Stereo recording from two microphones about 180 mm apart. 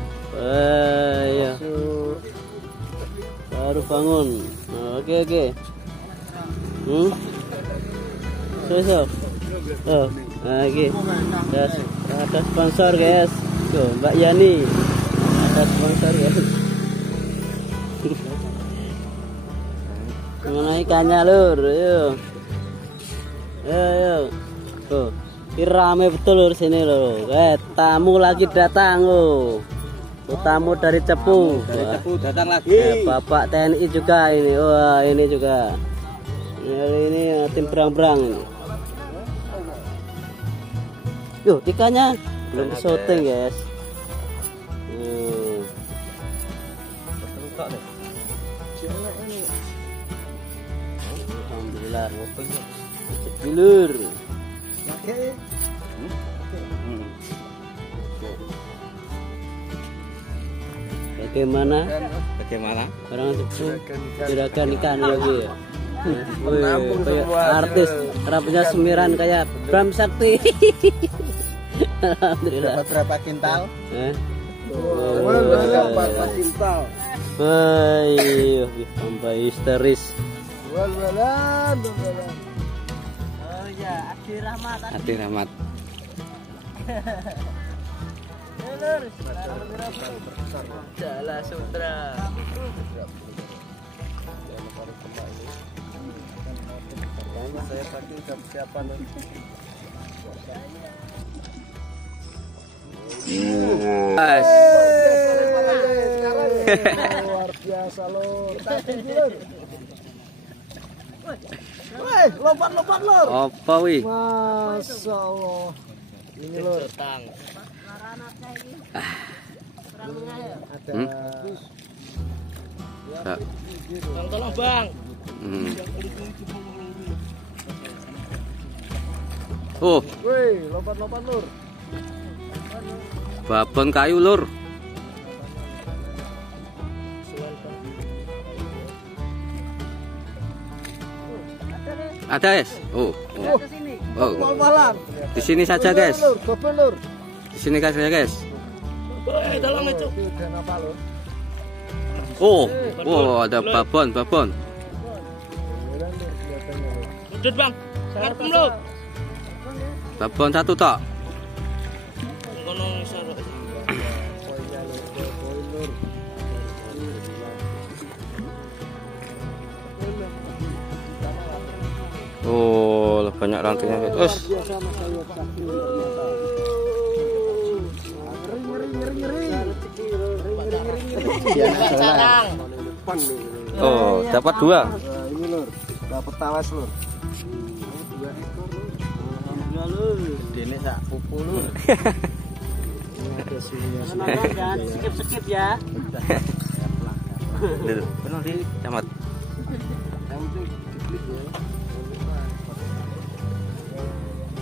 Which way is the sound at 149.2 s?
40° left (ahead or behind).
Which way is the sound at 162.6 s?
50° left (ahead or behind).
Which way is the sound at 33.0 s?
25° right (ahead or behind).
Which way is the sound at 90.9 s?
10° left (ahead or behind).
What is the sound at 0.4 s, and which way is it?
Music, 30° right (ahead or behind).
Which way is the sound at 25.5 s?
35° right (ahead or behind).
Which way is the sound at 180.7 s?
40° left (ahead or behind).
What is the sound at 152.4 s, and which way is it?
Speech, 5° right (ahead or behind).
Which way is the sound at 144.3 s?
60° right (ahead or behind).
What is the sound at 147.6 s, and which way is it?
Speech, centre (ahead or behind).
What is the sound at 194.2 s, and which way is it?
Speech, 5° right (ahead or behind).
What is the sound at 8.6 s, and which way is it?
Speech, 45° right (ahead or behind).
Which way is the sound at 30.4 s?
20° right (ahead or behind).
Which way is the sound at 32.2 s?
35° left (ahead or behind).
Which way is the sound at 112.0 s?
75° right (ahead or behind).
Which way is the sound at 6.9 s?
35° right (ahead or behind).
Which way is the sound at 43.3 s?
25° right (ahead or behind).